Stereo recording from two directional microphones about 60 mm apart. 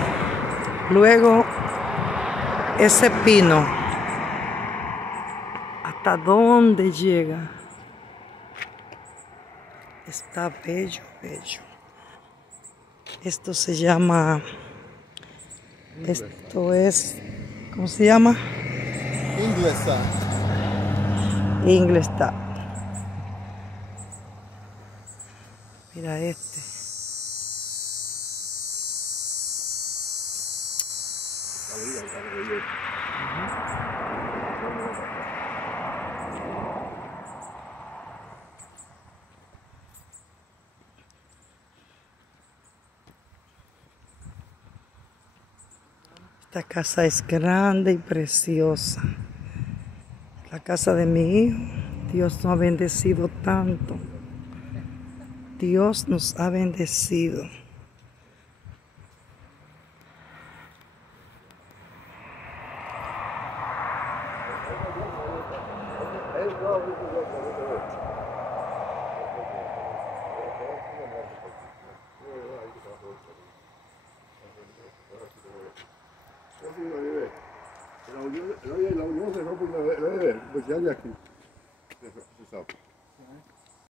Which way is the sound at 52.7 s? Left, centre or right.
Centre.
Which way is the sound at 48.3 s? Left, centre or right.
Right.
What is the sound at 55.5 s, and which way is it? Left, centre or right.
Speech, centre.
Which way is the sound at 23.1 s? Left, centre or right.
Centre.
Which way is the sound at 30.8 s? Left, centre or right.
Left.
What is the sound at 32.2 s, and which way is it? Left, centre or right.
Vehicle, centre.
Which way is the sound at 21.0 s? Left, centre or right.
Left.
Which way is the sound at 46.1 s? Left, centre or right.
Centre.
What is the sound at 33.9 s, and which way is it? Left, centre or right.
Vehicle, left.